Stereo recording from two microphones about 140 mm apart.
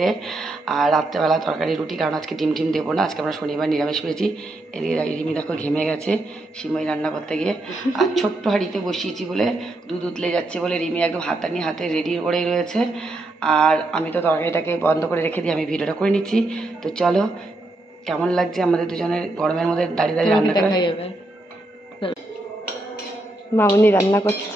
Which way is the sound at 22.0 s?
40° left (ahead or behind).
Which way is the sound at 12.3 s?
5° left (ahead or behind).